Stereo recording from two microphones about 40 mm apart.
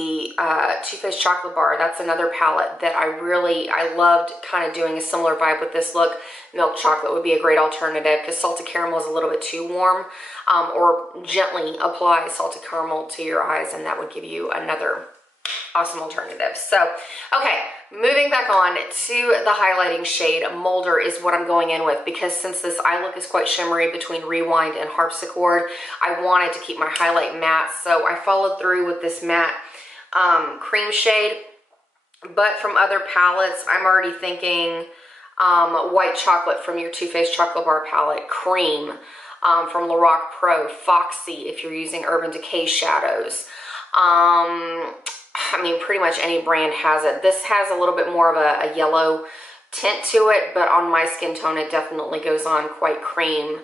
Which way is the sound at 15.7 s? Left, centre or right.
Centre.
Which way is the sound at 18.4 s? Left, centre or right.
Centre.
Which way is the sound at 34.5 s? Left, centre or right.
Centre.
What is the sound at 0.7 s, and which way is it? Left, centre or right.
Speech, centre.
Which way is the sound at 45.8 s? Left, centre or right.
Centre.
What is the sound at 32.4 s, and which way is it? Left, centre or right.
A woman's voice, centre.